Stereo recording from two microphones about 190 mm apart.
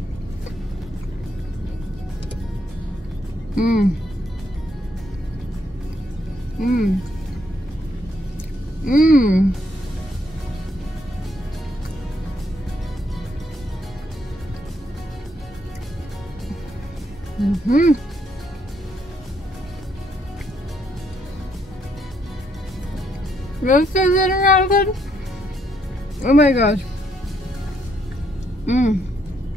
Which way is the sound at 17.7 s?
40° left (ahead or behind).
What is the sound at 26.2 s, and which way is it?
Speech, 40° left (ahead or behind).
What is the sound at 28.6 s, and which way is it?
Speech, 40° left (ahead or behind).